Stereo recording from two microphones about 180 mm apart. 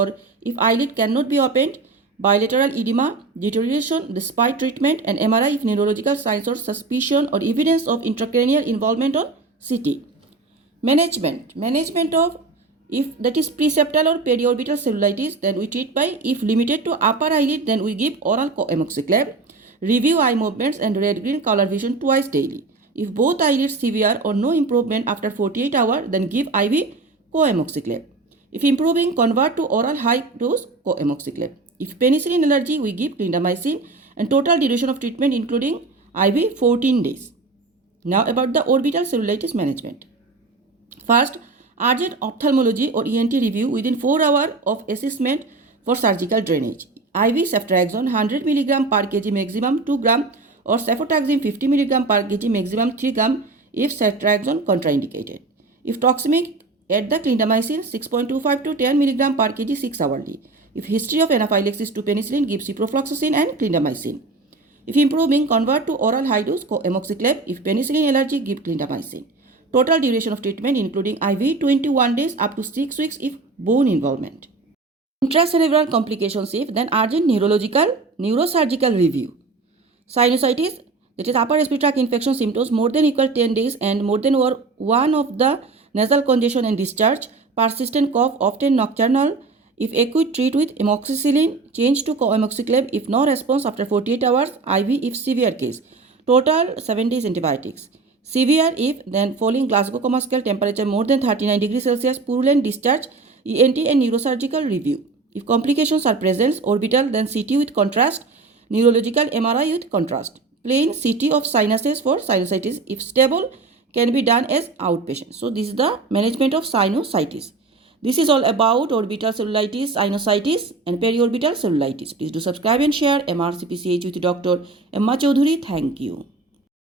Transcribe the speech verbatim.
Or if eyelid cannot be opened, bilateral edema, deterioration despite treatment, and M R I if neurological signs or suspicion or evidence of intracranial involvement on C T. Management. Management of, if that is preseptal or periorbital cellulitis, then we treat by, if limited to upper eyelid, then we give oral amoxiclav. Review eye movements and red-green color vision twice daily. If both eyelids severe or no improvement after forty-eight hours, then give I V co-amoxiclav. If improving, convert to oral high-dose co-amoxiclav. If penicillin allergy, we give clindamycin, and total duration of treatment including I V fourteen days. Now about the orbital cellulitis management. First, urgent ophthalmology or E N T review within four hours of assessment for surgical drainage. I V ceftriaxone one hundred milligrams per kg maximum two grams or cefotaxime fifty milligrams per kg maximum three grams if ceftriaxone contraindicated. If toxemic, add the clindamycin six point two five to ten milligrams per kg six hourly. If history of anaphylaxis to penicillin, give ciprofloxacin and clindamycin. If improving, convert to oral high-dose co-amoxiclav. If penicillin allergy, give clindamycin. Total duration of treatment including I V twenty-one days up to six weeks if bone involvement. Intracerebral complications if, then urgent neurological, neurosurgical review. Sinusitis, that is upper respiratory tract infection symptoms more than equal ten days and more than or one of the nasal congestion and discharge. Persistent cough, often nocturnal. If acute, treat with amoxicillin, change to co-amoxiclav. If no response after forty-eight hours, I V if severe case. Total seven days antibiotics. Severe if, then falling Glasgow Coma scale temperature more than thirty-nine degrees Celsius, purulent discharge, E N T and neurosurgical review. If complications are present, orbital, then C T with contrast, neurological M R I with contrast. Plain C T of sinuses for sinusitis, if stable, can be done as outpatient. So this is the management of sinusitis. This is all about orbital cellulitis, sinusitis and periorbital cellulitis. Please do subscribe and share. M R C P C H with Doctor Emma Choudhury. Thank you.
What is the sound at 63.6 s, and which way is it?
Speech, 50° right (ahead or behind).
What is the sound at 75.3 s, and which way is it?
Speech, 30° right (ahead or behind).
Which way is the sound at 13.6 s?
45° right (ahead or behind).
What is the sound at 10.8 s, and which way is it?
Speech, 35° right (ahead or behind).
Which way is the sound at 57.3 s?
45° right (ahead or behind).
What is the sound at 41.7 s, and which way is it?
Speech, 45° right (ahead or behind).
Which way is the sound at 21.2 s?
45° right (ahead or behind).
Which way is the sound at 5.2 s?
45° right (ahead or behind).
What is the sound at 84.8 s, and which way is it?
Speech, 35° right (ahead or behind).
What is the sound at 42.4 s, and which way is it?
Speech, 45° right (ahead or behind).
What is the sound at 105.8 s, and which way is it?
Speech, 40° right (ahead or behind).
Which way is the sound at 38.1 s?
45° right (ahead or behind).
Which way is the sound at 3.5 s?
45° right (ahead or behind).